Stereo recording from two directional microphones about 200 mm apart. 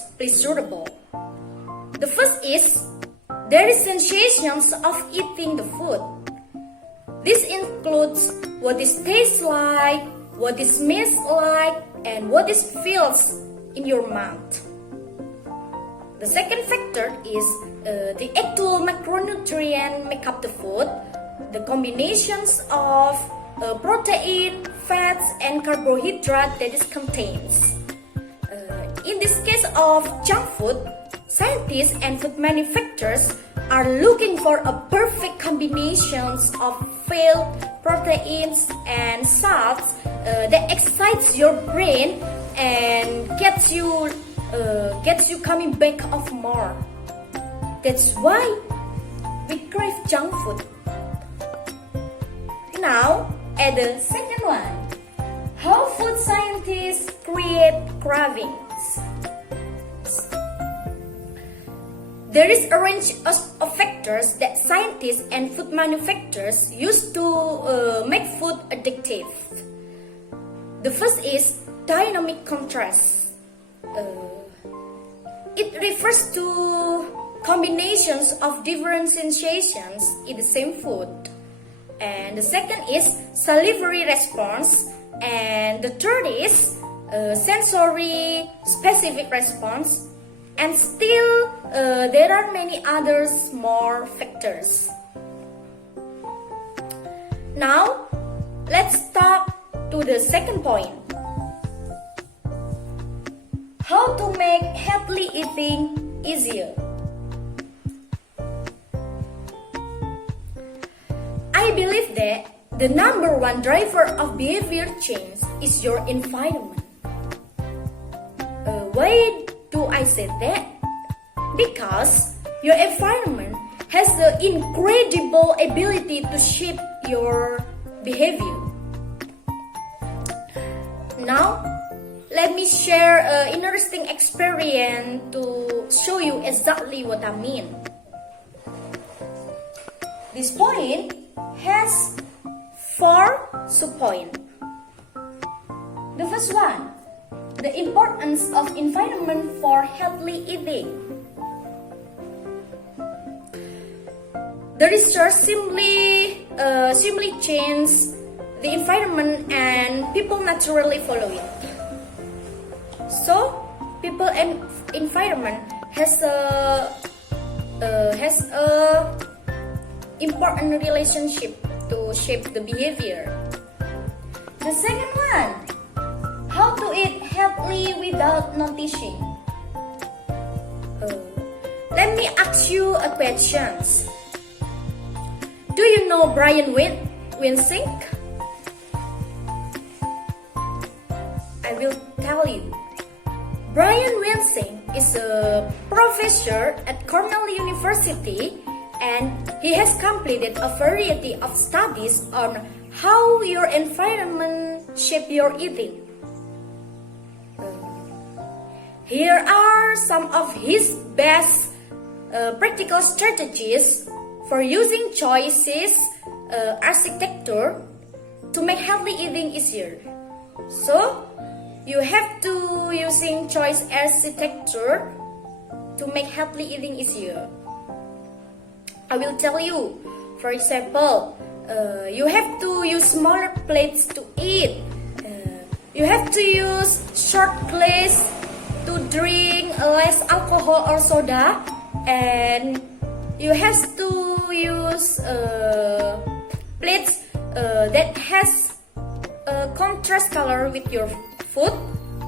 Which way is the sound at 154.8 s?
10° right (ahead or behind).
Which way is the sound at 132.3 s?
10° right (ahead or behind).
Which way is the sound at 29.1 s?
10° right (ahead or behind).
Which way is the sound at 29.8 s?
10° right (ahead or behind).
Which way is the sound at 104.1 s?
5° right (ahead or behind).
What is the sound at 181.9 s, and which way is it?
A woman's voice, 10° right (ahead or behind).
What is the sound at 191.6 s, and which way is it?
Speech, 5° right (ahead or behind).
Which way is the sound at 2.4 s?
5° right (ahead or behind).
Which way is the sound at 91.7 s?
10° right (ahead or behind).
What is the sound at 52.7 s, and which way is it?
A woman's voice, 10° right (ahead or behind).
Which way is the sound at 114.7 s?
10° right (ahead or behind).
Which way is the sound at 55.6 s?
10° right (ahead or behind).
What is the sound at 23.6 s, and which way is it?
A child's voice, 10° right (ahead or behind).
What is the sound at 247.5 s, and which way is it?
A woman's voice, 10° right (ahead or behind).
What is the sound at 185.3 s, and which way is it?
Speech, 10° right (ahead or behind).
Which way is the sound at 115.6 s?
10° right (ahead or behind).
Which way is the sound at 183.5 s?
10° right (ahead or behind).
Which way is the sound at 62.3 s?
10° right (ahead or behind).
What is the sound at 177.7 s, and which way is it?
A woman's voice, 5° right (ahead or behind).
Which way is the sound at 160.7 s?
10° right (ahead or behind).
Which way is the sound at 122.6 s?
5° right (ahead or behind).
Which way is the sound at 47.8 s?
5° right (ahead or behind).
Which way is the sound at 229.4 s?
10° right (ahead or behind).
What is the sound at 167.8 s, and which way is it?
A woman's voice, 5° right (ahead or behind).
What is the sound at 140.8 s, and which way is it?
A woman's voice, 5° right (ahead or behind).